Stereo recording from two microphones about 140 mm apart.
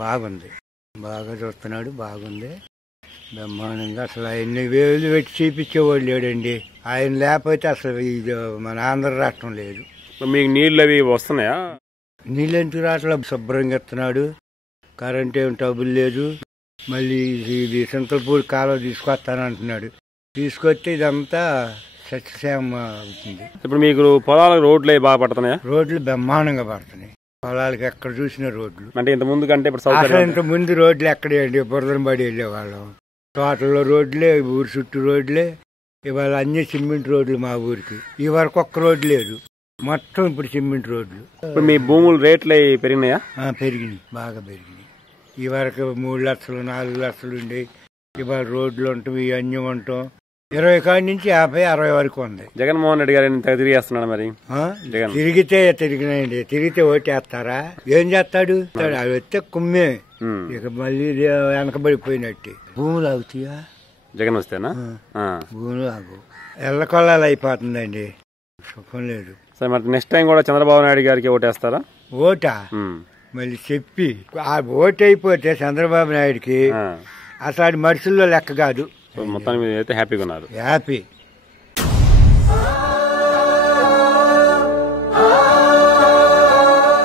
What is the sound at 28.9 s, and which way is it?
Speech, 20° right (ahead or behind).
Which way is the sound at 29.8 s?
10° left (ahead or behind).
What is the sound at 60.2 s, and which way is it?
Speech, 20° right (ahead or behind).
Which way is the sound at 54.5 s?
Centre (ahead or behind).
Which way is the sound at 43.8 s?
Centre (ahead or behind).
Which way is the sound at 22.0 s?
5° right (ahead or behind).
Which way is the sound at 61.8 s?
Centre (ahead or behind).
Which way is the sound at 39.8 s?
15° left (ahead or behind).